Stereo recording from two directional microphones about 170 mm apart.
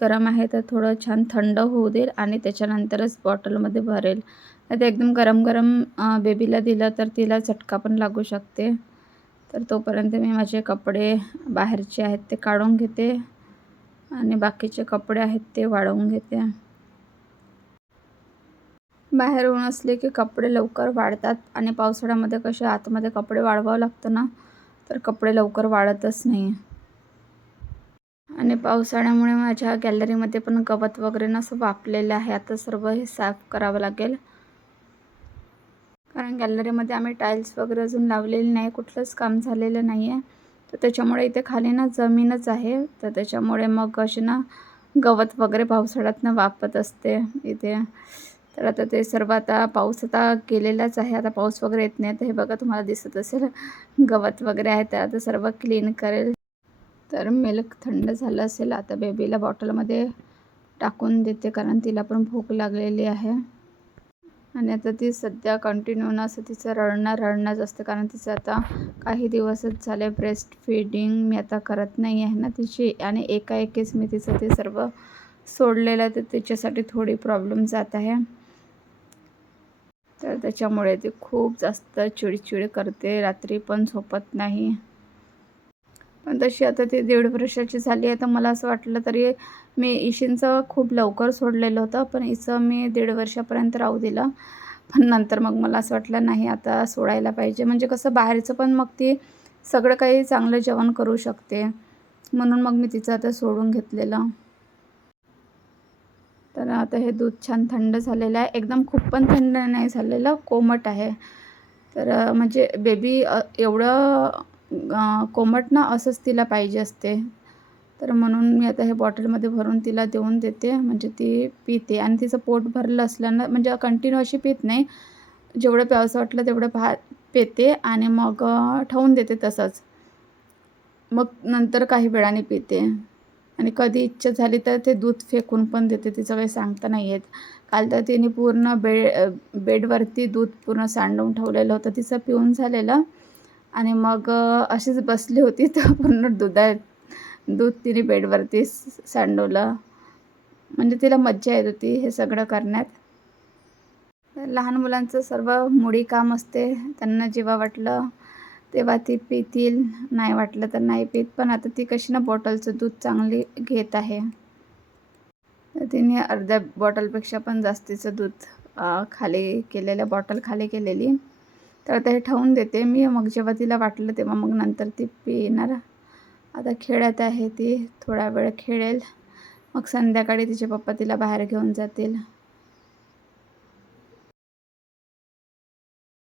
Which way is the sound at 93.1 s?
15° right (ahead or behind).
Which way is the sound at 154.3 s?
15° right (ahead or behind).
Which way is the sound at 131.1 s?
20° right (ahead or behind).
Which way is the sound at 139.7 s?
20° right (ahead or behind).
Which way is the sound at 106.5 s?
Centre (ahead or behind).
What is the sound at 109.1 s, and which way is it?
A woman's voice, 10° right (ahead or behind).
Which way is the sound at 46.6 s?
15° right (ahead or behind).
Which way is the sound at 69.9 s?
5° right (ahead or behind).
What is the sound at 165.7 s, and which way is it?
Speech, 15° right (ahead or behind).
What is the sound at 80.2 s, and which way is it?
Speech, 10° right (ahead or behind).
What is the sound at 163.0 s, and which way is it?
Speech, 20° right (ahead or behind).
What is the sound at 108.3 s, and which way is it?
A woman's voice, 5° left (ahead or behind).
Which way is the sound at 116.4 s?
20° right (ahead or behind).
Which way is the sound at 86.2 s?
15° right (ahead or behind).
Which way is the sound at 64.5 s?
Centre (ahead or behind).